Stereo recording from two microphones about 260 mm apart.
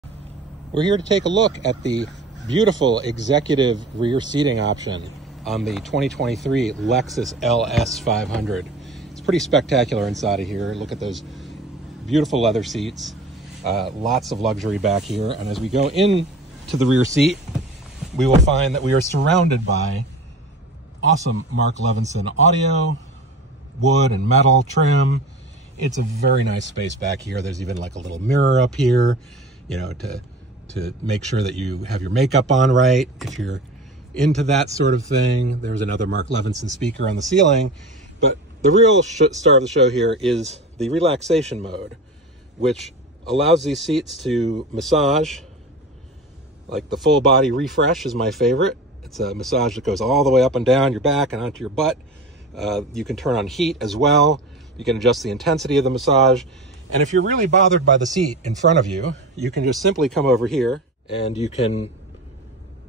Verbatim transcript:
We're here to take a look at the beautiful executive rear seating option on the twenty twenty-three Lexus L S five hundred. It's pretty spectacular inside of here. Look at those beautiful leather seats. Uh, lots of luxury back here. And as we go into the rear seat, we will find that we are surrounded by awesome Mark Levinson audio, wood and metal trim. It's a very nice space back here. There's even like a little mirror up here, you know, to to make sure that you have your makeup on right. If you're into that sort of thing, there's another Mark Levinson speaker on the ceiling. But the real sh star of the show here is the relaxation mode, which allows these seats to massage. Like the full body refresh is my favorite. It's a massage that goes all the way up and down your back and onto your butt. Uh, you can turn on heat as well. You can adjust the intensity of the massage. And if you're really bothered by the seat in front of you, you can just simply come over here and you can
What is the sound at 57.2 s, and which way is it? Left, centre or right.
Speech, right.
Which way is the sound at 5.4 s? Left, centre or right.
Centre.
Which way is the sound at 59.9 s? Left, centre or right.
Centre.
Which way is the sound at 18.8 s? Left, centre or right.
Right.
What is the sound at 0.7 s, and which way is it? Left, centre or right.
Speech, centre.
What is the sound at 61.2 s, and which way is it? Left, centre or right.
Speech, left.